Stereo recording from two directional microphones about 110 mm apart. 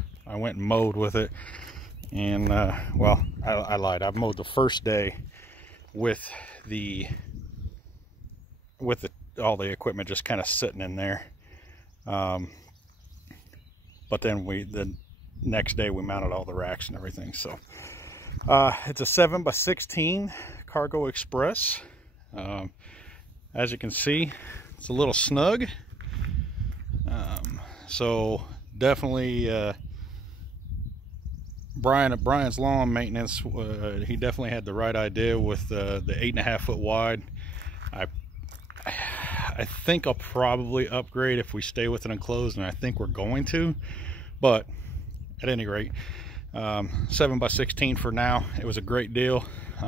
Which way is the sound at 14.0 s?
20° left (ahead or behind).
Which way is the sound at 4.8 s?
25° left (ahead or behind).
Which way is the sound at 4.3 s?
55° left (ahead or behind).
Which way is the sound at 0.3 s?
15° left (ahead or behind).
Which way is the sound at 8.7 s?
15° left (ahead or behind).